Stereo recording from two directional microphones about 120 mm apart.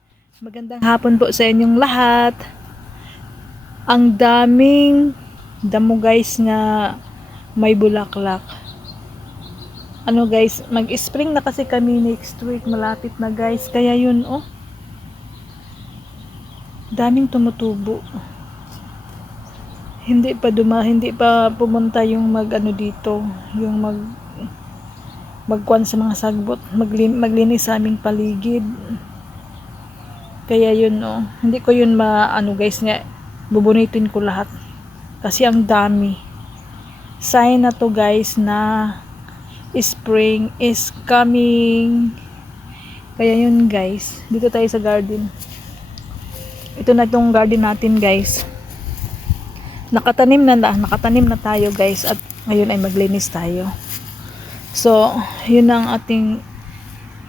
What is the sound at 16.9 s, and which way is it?
A woman's voice, 5° left (ahead or behind).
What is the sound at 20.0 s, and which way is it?
Speech, 5° left (ahead or behind).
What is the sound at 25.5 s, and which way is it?
A woman's voice, 5° left (ahead or behind).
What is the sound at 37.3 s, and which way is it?
A woman's voice, 5° left (ahead or behind).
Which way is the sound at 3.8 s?
Centre (ahead or behind).